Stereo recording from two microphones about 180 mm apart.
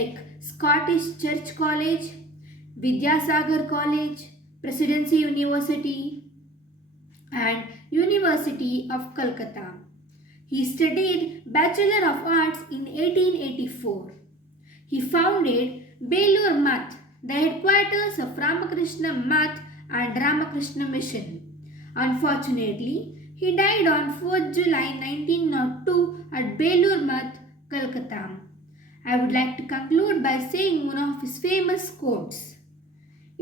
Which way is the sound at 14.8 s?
50° left (ahead or behind).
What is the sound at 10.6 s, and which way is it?
A woman's voice, 50° left (ahead or behind).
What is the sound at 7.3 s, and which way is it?
A woman's voice, 50° left (ahead or behind).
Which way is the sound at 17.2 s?
50° left (ahead or behind).